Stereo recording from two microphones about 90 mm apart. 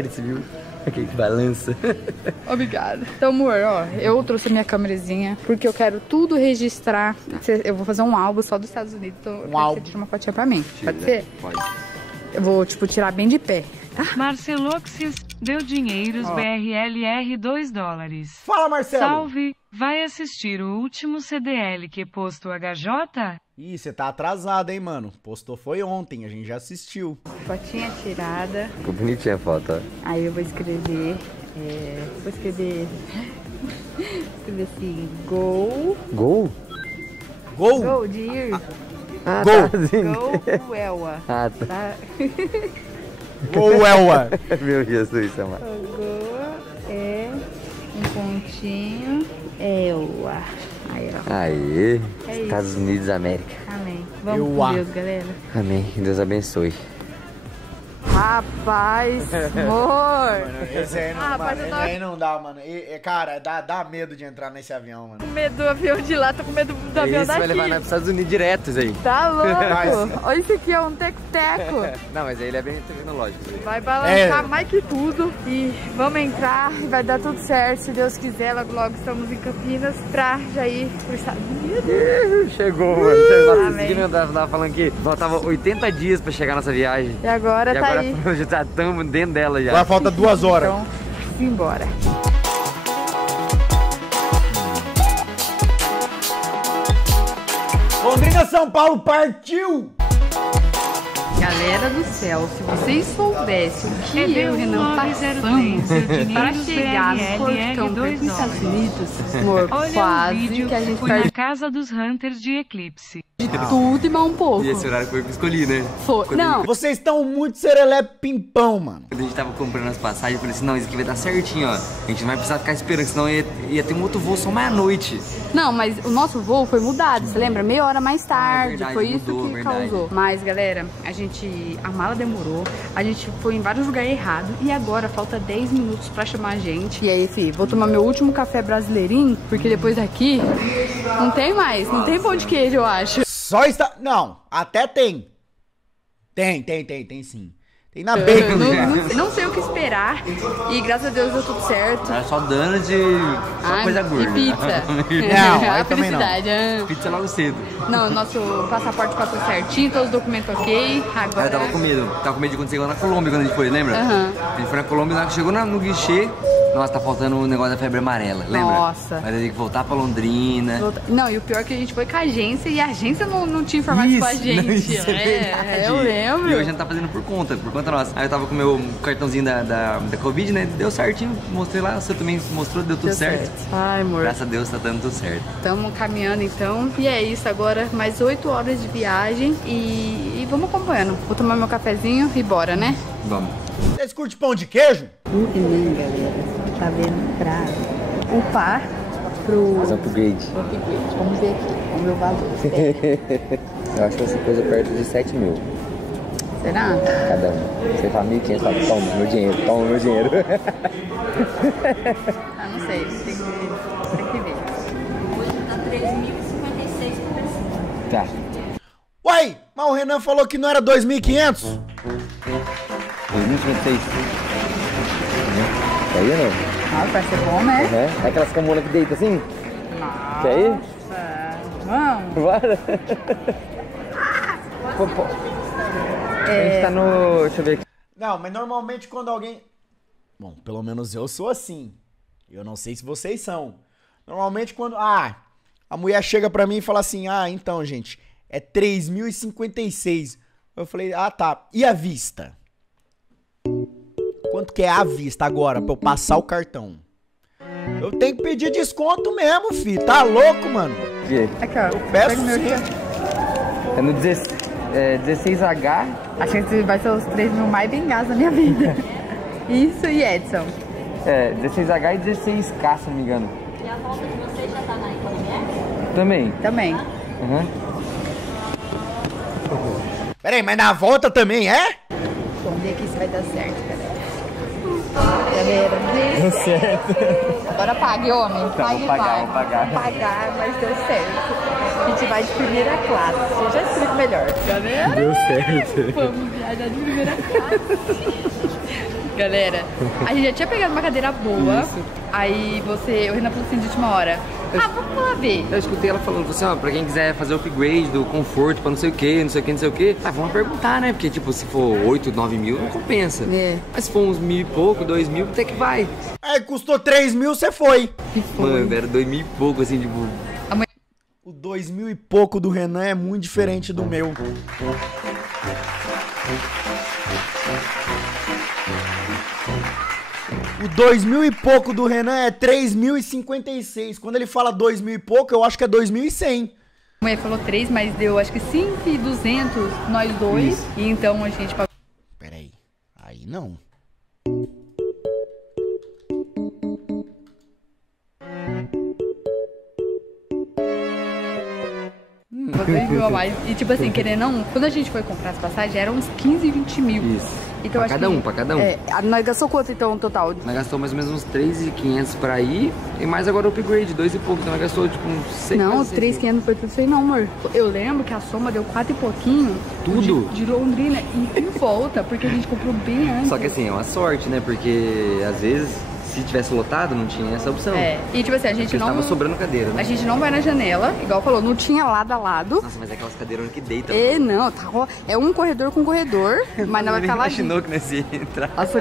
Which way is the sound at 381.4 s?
35° left (ahead or behind).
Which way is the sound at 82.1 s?
25° right (ahead or behind).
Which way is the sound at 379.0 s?
15° left (ahead or behind).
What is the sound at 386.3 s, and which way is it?
Speech, 5° right (ahead or behind).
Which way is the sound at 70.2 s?
25° right (ahead or behind).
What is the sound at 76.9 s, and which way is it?
A woman's voice, 30° right (ahead or behind).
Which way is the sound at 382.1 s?
20° left (ahead or behind).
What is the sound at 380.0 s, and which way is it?
Speech, centre (ahead or behind).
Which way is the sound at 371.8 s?
Centre (ahead or behind).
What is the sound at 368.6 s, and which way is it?
Speech, centre (ahead or behind).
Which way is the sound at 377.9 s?
10° left (ahead or behind).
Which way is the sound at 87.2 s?
10° left (ahead or behind).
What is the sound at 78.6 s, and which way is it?
Speech, centre (ahead or behind).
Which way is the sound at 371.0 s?
20° right (ahead or behind).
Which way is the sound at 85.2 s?
Centre (ahead or behind).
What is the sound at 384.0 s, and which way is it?
A woman's voice, 30° left (ahead or behind).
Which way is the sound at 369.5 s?
10° right (ahead or behind).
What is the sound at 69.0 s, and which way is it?
Speech, 15° left (ahead or behind).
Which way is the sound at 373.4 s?
15° right (ahead or behind).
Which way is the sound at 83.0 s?
Centre (ahead or behind).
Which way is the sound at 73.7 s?
Centre (ahead or behind).